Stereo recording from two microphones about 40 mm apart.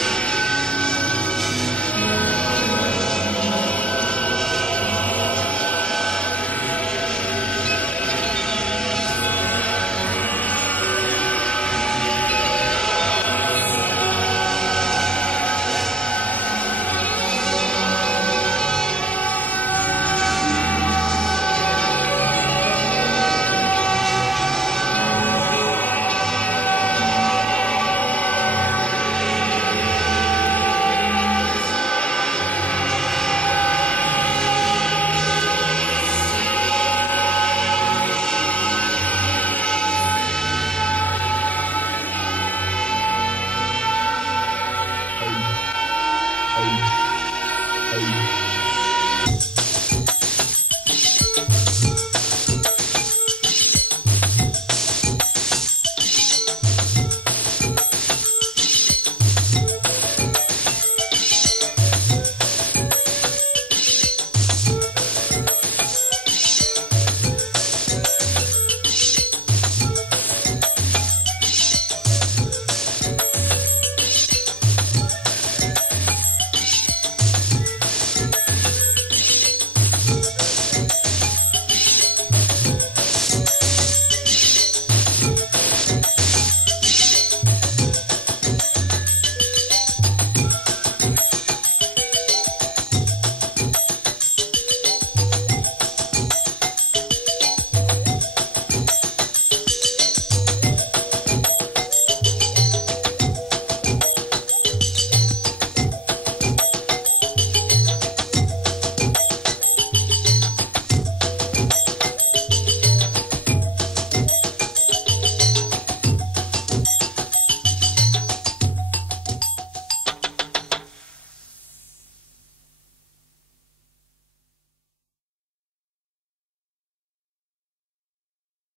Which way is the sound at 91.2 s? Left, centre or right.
Left.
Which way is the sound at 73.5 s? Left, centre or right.
Left.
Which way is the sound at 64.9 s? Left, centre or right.
Left.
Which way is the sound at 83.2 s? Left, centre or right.
Centre.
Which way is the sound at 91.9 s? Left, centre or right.
Left.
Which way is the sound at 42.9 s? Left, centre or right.
Left.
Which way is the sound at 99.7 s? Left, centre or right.
Centre.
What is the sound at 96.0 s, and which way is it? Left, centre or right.
Music, left.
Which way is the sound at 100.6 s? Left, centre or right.
Left.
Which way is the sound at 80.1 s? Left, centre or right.
Centre.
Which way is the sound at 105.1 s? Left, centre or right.
Left.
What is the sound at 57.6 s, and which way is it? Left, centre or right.
Music, left.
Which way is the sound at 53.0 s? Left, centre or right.
Left.